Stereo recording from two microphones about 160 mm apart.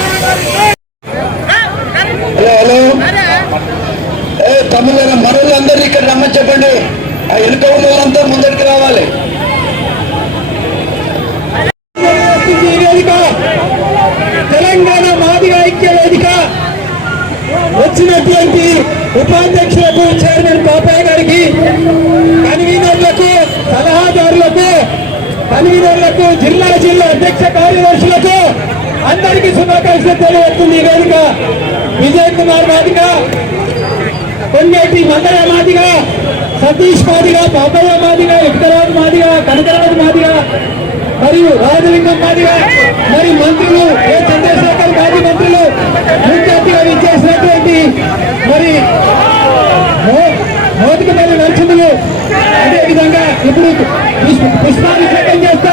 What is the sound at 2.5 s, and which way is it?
Vehicle, 60° right (ahead or behind).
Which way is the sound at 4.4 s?
50° right (ahead or behind).